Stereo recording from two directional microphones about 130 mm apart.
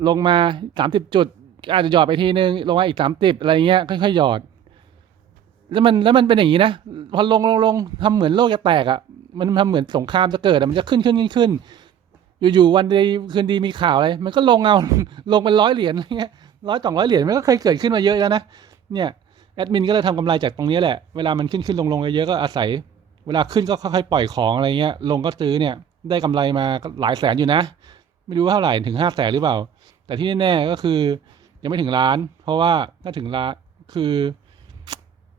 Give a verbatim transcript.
ลงมาสามสิบจุดอาจจะหยอดไปทีนึงลงมาอีกสามสิบอะไรเงี้ยค่อยๆหยอดแล้วมันแล้วมันเป็นอย่างนี้นะพอลงลงลงทำเหมือนโลกจะแตกอ่ะมันทำเหมือนสงครามจะเกิดอ่ะมันจะขึ้นขึ้นขึ้นขึ้นอยู่ๆวันดีคืนดีมีข่าวอะไรมันก็ลงเอาลงเป็นร้อยเหรียญอะไรเงี้ยร้อยสองร้อยเหรียญมันก็เคยเกิดขึ้นมาเยอะแล้วนะเนี่ยแอดมินก็เลยทำกำไรจากตรงนี้แหละเวลามันขึ้นขึ้นลงลงเยอะก็อาศัยเวลาขึ้นก็ค่อยๆปล่อยของอะไรเงี้ยลงก็ซื้อเนี่ยได้กำไรมาหลายแสนอยู่นะไม่รู้ว่าเท่าไหร่ถึงห้าแสนหรือเปล่าแต่ที่แน่ๆก็คือยังไม่ถึงล้านเพราะว่าถ้าถึงล้านคือ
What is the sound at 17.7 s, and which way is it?
Speech, 30° right (ahead or behind).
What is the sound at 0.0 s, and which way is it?
Speech, 35° right (ahead or behind).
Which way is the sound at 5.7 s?
40° right (ahead or behind).